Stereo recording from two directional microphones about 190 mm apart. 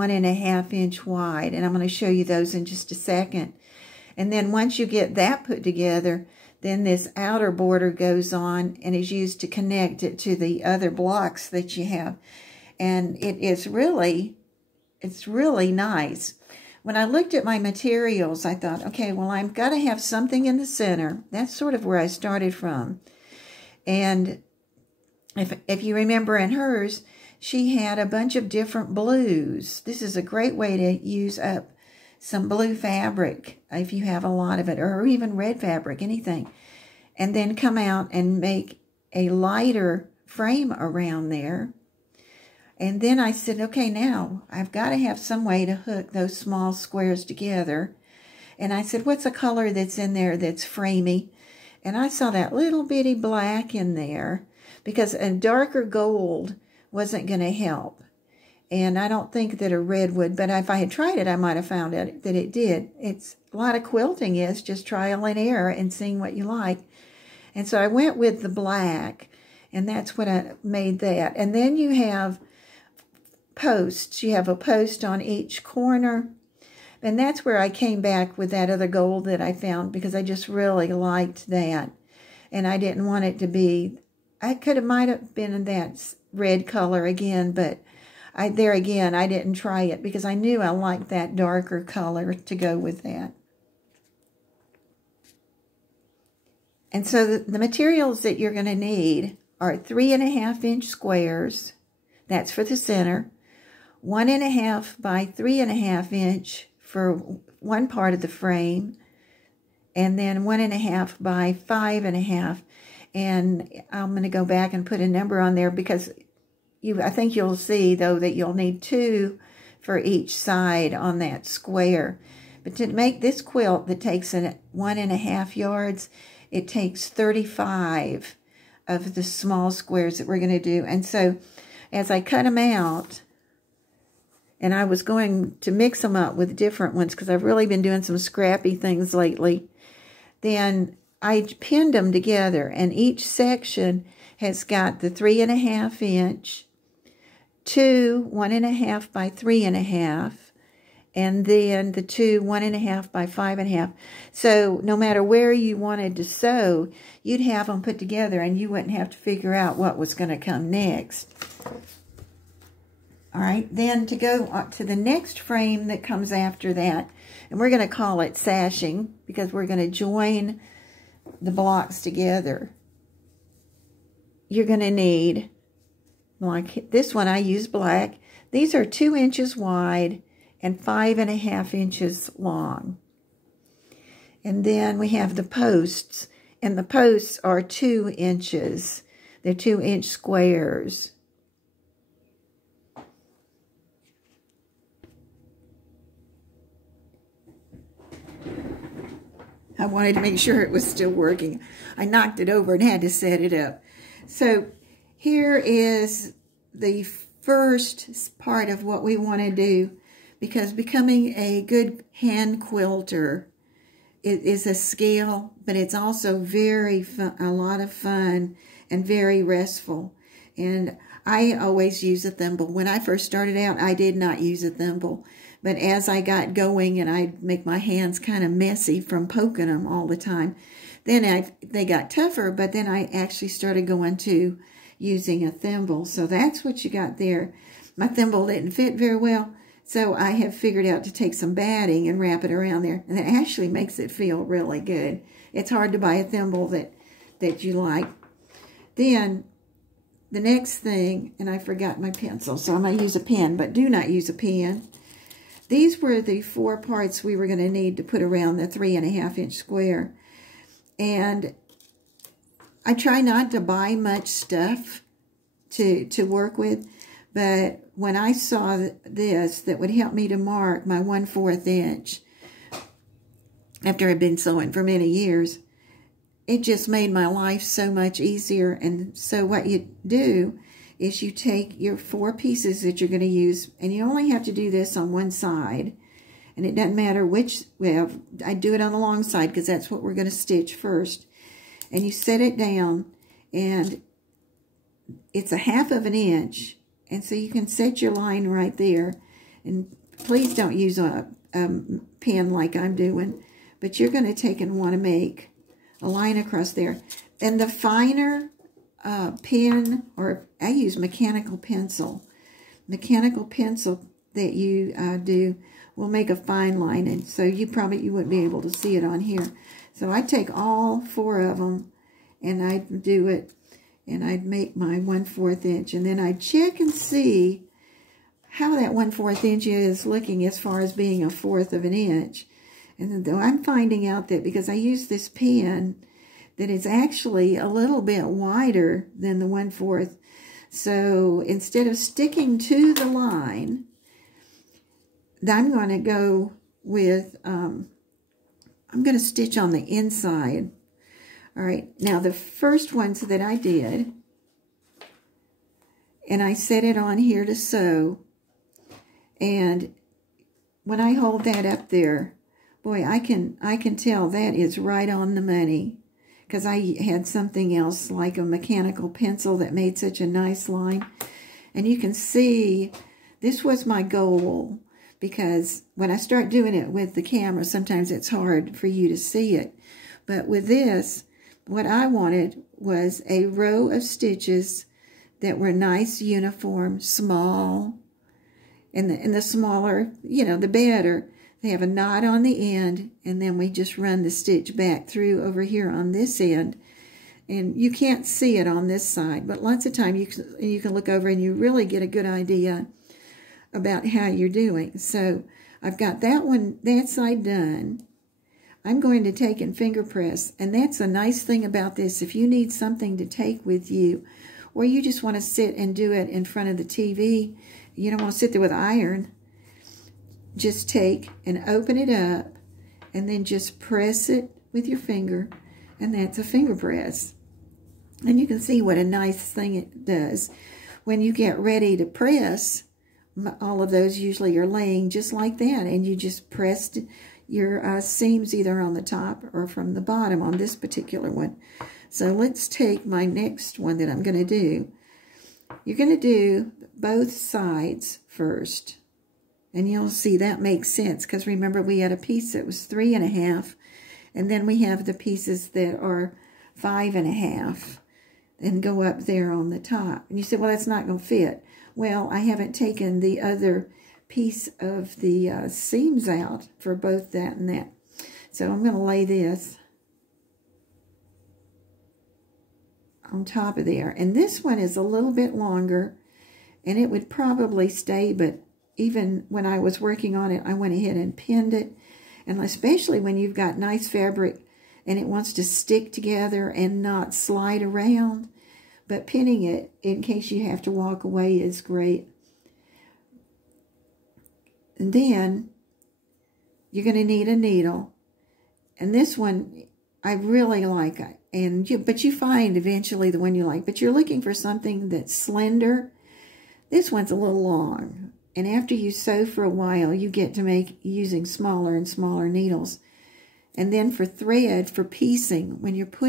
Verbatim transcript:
one and a half inch wide, and I'm going to show you those in just a second. And then once you get that put together, then this outer border goes on and is used to connect it to the other blocks that you have. And it is really, it's really nice. When I looked at my materials, I thought, okay, well, I've got to have something in the center. That's sort of where I started from. And if, if you remember in hers, she had a bunch of different blues. This is a great way to use up some blue fabric if you have a lot of it, or even red fabric, anything. And then come out and make a lighter frame around there. And then I said, okay, now I've got to have some way to hook those small squares together. And I said, what's a color that's in there that's framey? And I saw that little bitty black in there, because a darker gold wasn't going to help. And I don't think that a red would, but if I had tried it, I might have found out that it did. It's a lot of quilting is just trial and error and seeing what you like. And so I went with the black, and that's what I made that. And then you have posts. You have a post on each corner. And that's where I came back with that other gold that I found, because I just really liked that. And I didn't want it to be, I could have, might have been in that red color again, but I, there again, I didn't try it because I knew I liked that darker color to go with that. And so the, the materials that you're going to need are three and a half inch squares. That's for the center. One and a half by three and a half inch for one part of the frame. And then one and a half by five and a half. And I'm going to go back and put a number on there because you, I think you'll see, though, that you'll need two for each side on that square. But to make this quilt that takes an one and a half yards, it takes thirty-five of the small squares that we're going to do. And so as I cut them out, and I was going to mix them up with different ones because I've really been doing some scrappy things lately, then I pinned them together, and each section has got the three and a half inch, two one and a half by three and a half, and then the two one and a half by five and a half. So no matter where you wanted to sew, you'd have them put together, and you wouldn't have to figure out what was going to come next. All right, then to go to the next frame that comes after that, and we're going to call it sashing because we're going to join the blocks together. You're going to need, like this one I use black. These are two inches wide and five and a half inches long. And then we have the posts, and the posts are two inches. They're two inch squares. I wanted to make sure it was still working. I knocked it over and had to set it up. So here is the first part of what we want to do, because becoming a good hand quilter is a skill, but it's also very fun, a lot of fun and very restful. And I always use a thimble. When I first started out, I did not use a thimble. But as I got going and I'd make my hands kind of messy from poking them all the time, then I, they got tougher, but then I actually started going to using a thimble. So that's what you got there. My thimble didn't fit very well, so I have figured out to take some batting and wrap it around there. And it actually makes it feel really good. It's hard to buy a thimble that, that you like. Then the next thing, and I forgot my pencil, so I'm going to use a pen, but do not use a pen. These were the four parts we were going to need to put around the three and a half inch square. And I try not to buy much stuff to, to work with. But when I saw this, that would help me to mark my one fourth inch, after I've been sewing for many years, it just made my life so much easier. And so what you do is you take your four pieces that you're going to use, and you only have to do this on one side. And it doesn't matter which, well, I do it on the long side because that's what we're going to stitch first. And you set it down, and it's a half of an inch. And so you can set your line right there. And please don't use a, a pen like I'm doing. But you're going to take and want to make a line across there. And the finer uh, pen, or I use mechanical pencil. Mechanical pencil that you uh, do will make a fine line. And so you probably you wouldn't be able to see it on here. So I take all four of them and I do it. And I'd make my one fourth inch. And then I'd check and see how that one fourth inch is looking as far as being a fourth of an inch. And though I'm finding out that because I use this pen, that it's actually a little bit wider than the one fourth. So instead of sticking to the line, I'm going to go with, um, I'm going to stitch on the inside. All right, now the first ones that I did, and I set it on here to sew, and when I hold that up there, boy, I can I can tell that is right on the money, because I had something else like a mechanical pencil that made such a nice line. And you can see this was my goal, because when I start doing it with the camera, sometimes it's hard for you to see it. But with this, what I wanted was a row of stitches that were nice, uniform, small, and the, and the smaller, you know, the better. They have a knot on the end, and then we just run the stitch back through over here on this end. And you can't see it on this side, but lots of time you can, you can look over and you really get a good idea about how you're doing. So I've got that one, that side done. I'm going to take and finger press, and that's a nice thing about this. If you need something to take with you, or you just want to sit and do it in front of the T V, you don't want to sit there with iron, just take and open it up, and then just press it with your finger, and that's a finger press. And you can see what a nice thing it does. When you get ready to press, all of those usually are laying just like that, and you just pressed your uh, seams either on the top or from the bottom on this particular one. So let's take my next one that I'm going to do. You're going to do both sides first. And you'll see that makes sense, because remember we had a piece that was three and a half, and then we have the pieces that are five and a half and go up there on the top. And you say, well, that's not going to fit. Well, I haven't taken the other piece of the uh, seams out for both that and that. So I'm going to lay this on top of there. And this one is a little bit longer, and it would probably stay, but even when I was working on it, I went ahead and pinned it. And especially when you've got nice fabric and it wants to stick together and not slide around, but pinning it in case you have to walk away is great. And then you're going to need a needle. And this one I really like, and you, but you find eventually the one you like. But you're looking for something that's slender. This one's a little long. And after you sew for a while, you get to make using smaller and smaller needles. And then for thread, for piecing, when you're putting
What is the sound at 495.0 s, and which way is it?
Speech, 40° right (ahead or behind).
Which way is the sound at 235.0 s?
45° right (ahead or behind).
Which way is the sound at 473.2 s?
45° right (ahead or behind).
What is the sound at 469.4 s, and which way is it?
Speech, 45° right (ahead or behind).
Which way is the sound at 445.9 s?
50° right (ahead or behind).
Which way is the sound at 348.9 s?
50° right (ahead or behind).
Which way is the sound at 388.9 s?
55° right (ahead or behind).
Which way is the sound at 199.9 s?
55° right (ahead or behind).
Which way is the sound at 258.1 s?
50° right (ahead or behind).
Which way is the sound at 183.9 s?
5° left (ahead or behind).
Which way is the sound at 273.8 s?
50° right (ahead or behind).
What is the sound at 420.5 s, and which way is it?
A woman's voice, 50° right (ahead or behind).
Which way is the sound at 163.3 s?
20° left (ahead or behind).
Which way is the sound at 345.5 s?
45° right (ahead or behind).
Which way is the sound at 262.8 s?
50° right (ahead or behind).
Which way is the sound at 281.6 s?
45° right (ahead or behind).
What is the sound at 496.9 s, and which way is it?
A woman's voice, 50° right (ahead or behind).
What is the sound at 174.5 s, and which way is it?
Speech, 5° left (ahead or behind).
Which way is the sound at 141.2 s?
5° left (ahead or behind).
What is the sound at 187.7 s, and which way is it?
Speech, centre (ahead or behind).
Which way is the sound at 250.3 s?
50° right (ahead or behind).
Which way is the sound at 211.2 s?
55° right (ahead or behind).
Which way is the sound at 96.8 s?
5° left (ahead or behind).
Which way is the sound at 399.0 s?
55° right (ahead or behind).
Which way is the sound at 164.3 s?
10° left (ahead or behind).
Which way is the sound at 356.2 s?
45° right (ahead or behind).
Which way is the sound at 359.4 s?
45° right (ahead or behind).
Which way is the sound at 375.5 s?
45° right (ahead or behind).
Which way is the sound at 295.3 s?
45° right (ahead or behind).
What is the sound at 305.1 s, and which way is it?
Speech, 45° right (ahead or behind).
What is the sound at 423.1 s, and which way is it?
Speech, 50° right (ahead or behind).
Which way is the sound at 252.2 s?
40° right (ahead or behind).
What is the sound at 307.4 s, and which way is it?
Speech, 45° right (ahead or behind).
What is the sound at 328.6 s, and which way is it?
Speech, 45° right (ahead or behind).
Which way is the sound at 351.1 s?
50° right (ahead or behind).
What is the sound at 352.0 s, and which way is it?
Speech, 45° right (ahead or behind).